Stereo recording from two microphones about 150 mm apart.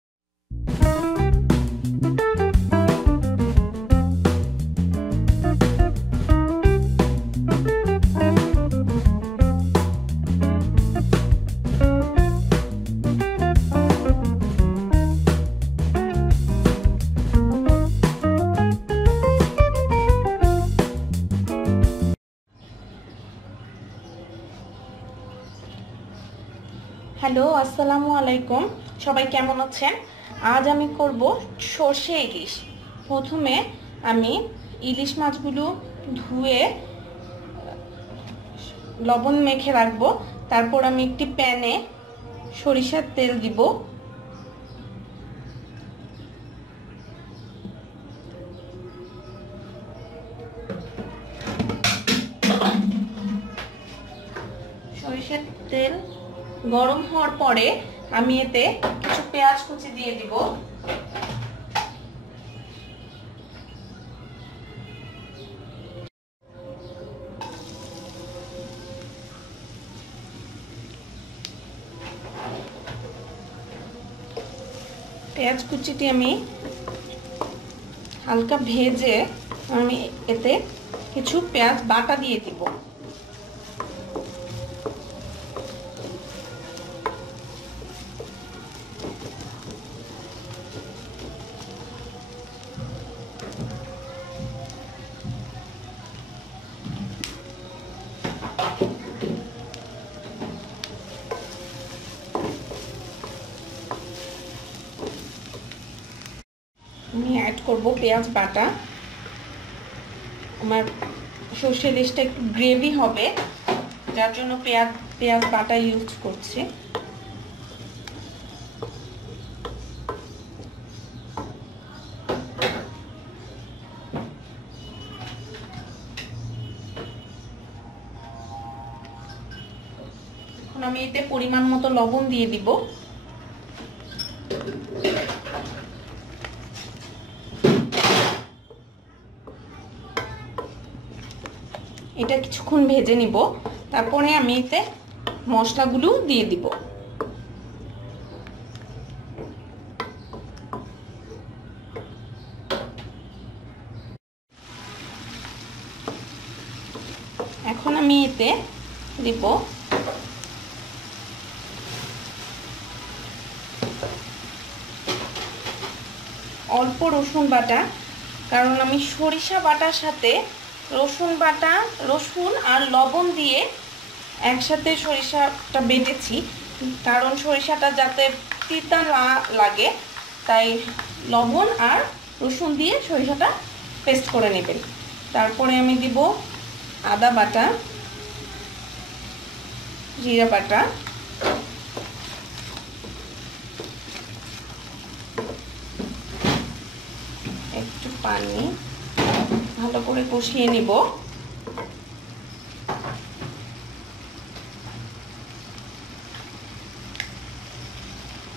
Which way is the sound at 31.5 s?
30° right (ahead or behind).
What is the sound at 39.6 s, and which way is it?
A woman's voice, 30° right (ahead or behind).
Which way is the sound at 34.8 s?
35° right (ahead or behind).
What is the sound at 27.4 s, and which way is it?
A woman's voice, 30° right (ahead or behind).